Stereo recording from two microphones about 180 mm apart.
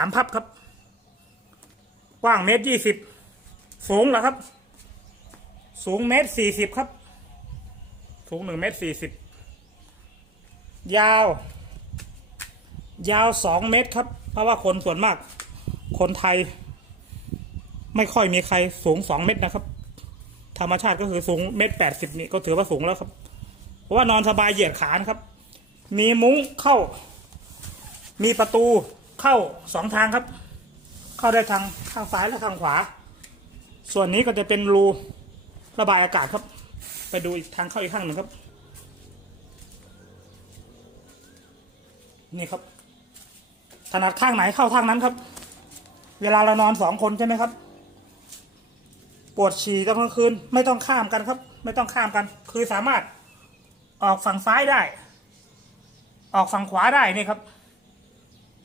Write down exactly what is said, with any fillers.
สามพับครับกว้างเมตรยี่สิบสูงแล้วครับสูงเมตรสี่สิบครับสูงหนึ่งเมตรสี่สิบยาวยาวสองเมตรครับเพราะว่าคนส่วนมากคนไทยไม่ค่อยมีใครสูงสองเมตรนะครับธรรมชาติก็คือสูงเมตรแปดสิบนี่ก็ถือว่าสูงแล้วครับเพราะว่านอนสบายเหยียดขานะครับมีมุ้งเข้ามีประตูเข้าสองทางครับเข้าได้ทางทางซ้ายและทางขวาส่วนนี้ก็จะเป็นรูระบายอากาศครับไปดูอีกทางเข้าอีกข้างหนึ่งครับนี่ครับถนัดข้างไหนเข้าทางนั้นครับเวลาเรานอนสองคนใช่ไหมครับปวดฉี่ตอนกลางคืนไม่ต้องข้ามกันครับไม่ต้องข้ามกันคือสามารถออกฝั่งซ้ายได้ออกฝั่งขวาได้นี่ครับ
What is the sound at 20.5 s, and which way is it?
Speech, 35° right (ahead or behind).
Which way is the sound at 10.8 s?
25° right (ahead or behind).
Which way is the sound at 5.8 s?
15° right (ahead or behind).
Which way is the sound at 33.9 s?
30° right (ahead or behind).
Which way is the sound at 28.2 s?
15° right (ahead or behind).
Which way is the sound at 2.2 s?
10° right (ahead or behind).